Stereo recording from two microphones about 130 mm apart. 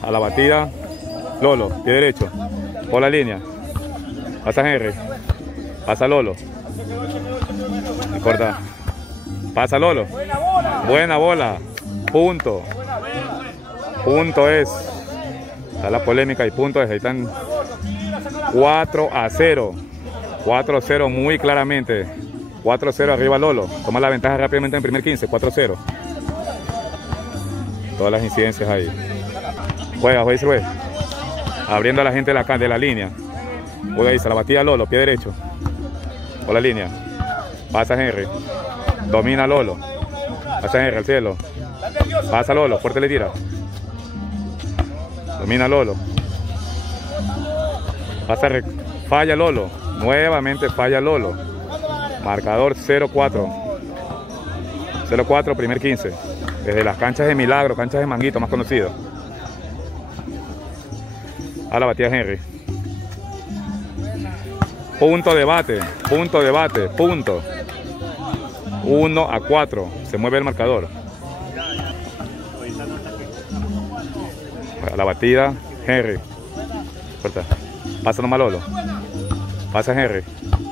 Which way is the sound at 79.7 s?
10° right (ahead or behind).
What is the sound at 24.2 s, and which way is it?
A man's voice, centre (ahead or behind).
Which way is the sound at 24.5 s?
15° left (ahead or behind).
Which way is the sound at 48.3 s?
5° right (ahead or behind).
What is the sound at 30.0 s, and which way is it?
Speech, 25° right (ahead or behind).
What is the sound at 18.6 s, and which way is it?
Speech, 10° right (ahead or behind).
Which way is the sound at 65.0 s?
5° left (ahead or behind).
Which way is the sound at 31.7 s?
Centre (ahead or behind).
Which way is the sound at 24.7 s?
30° left (ahead or behind).